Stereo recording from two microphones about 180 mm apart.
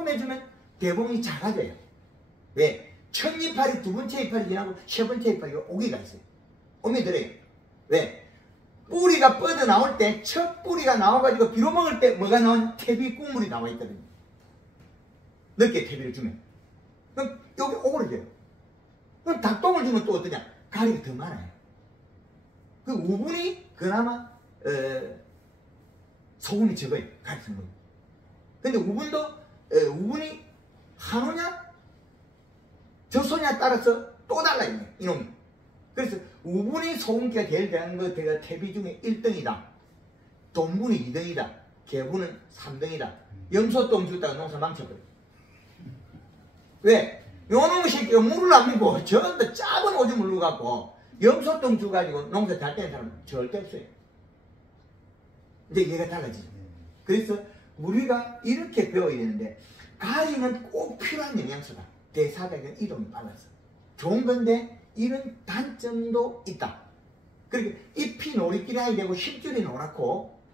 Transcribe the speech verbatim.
해주면 대공이 작아져요. 왜? 첫 이파리, 두 번째 이파리 지나고 세 번째 이파리가 오기가 있어요. 오미 들어요. 왜? 뿌리가 뻗어 나올 때 첫 뿌리가 나와가지고 비료 먹을 때 뭐가 나오냐? 태비 국물이 나와 있거든요. 넓게 태비를 주면. 그럼 여기 오그러져요. 그럼 닭똥을 주면 또 어떠냐? 가리가 더 많아요. 그 우분이 그나마 어, 소금이 적어요. 가리 성분이. 근데 우분도 어, 우분이 한우냐 젖소냐에 따라서 또 달라요. 이놈이. 그래서 우분이 소금기가 제일 대한 거 제가 태비 중에 일 등이다. 돈분이 이 등이다. 개분은 삼 등이다. 염소똥 주다가 농사 망쳐버려. 왜? 요놈의 새끼가 물을 안 먹고 전부 작은 오줌을 넣어갖고 염소똥 주가지고 농사 잘 되는 사람은 절대 없어요. 이제 얘가 달라지죠. 그래서 우리가 이렇게 배워야 되는데 가리는 꼭 필요한 영양소다. 대사각은 이동이 빨라서 좋은 건데 이런 단점도 있다. 그러니까 잎이 노리끼리 하게 되고 힘줄이 노랗고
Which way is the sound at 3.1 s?
20° right (ahead or behind).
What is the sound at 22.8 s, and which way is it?
A woman's voice, 20° right (ahead or behind).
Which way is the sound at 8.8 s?
15° right (ahead or behind).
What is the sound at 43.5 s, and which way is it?
A man's voice, 20° right (ahead or behind).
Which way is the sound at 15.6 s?
20° right (ahead or behind).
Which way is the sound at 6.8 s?
20° right (ahead or behind).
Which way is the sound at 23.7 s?
15° right (ahead or behind).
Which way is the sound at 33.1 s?
15° right (ahead or behind).